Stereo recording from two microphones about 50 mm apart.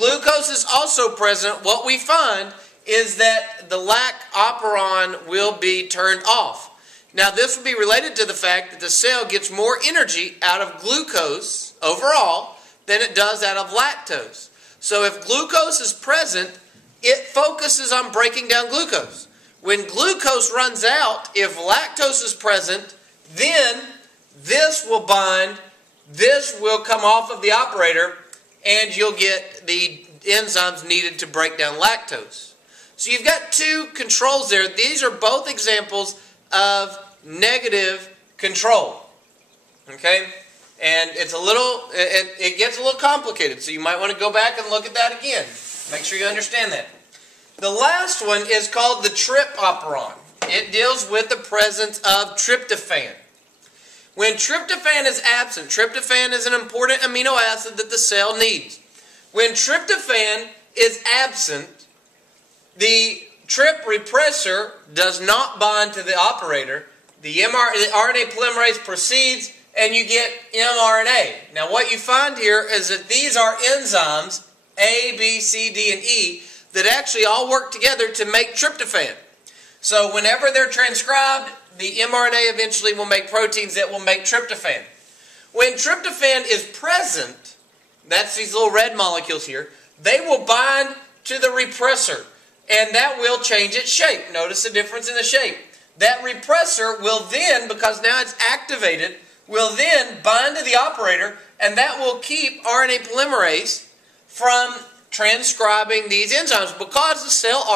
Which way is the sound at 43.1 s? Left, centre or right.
Centre.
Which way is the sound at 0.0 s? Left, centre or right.
Centre.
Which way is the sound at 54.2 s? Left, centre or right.
Centre.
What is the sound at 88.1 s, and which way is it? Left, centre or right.
A man's voice, centre.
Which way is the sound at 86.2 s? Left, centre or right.
Centre.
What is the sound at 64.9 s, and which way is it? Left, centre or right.
A man's voice, centre.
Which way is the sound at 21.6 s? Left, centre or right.
Centre.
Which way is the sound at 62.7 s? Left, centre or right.
Centre.